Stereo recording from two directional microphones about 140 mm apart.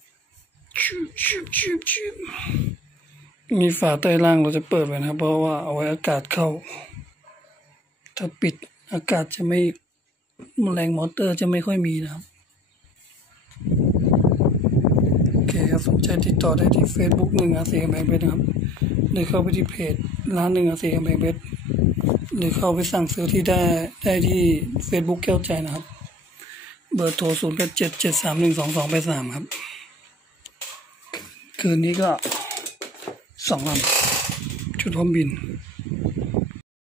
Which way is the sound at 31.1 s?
30° left (ahead or behind).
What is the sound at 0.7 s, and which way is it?
Speech, 10° left (ahead or behind).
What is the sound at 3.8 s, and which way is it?
A woman's voice, 10° right (ahead or behind).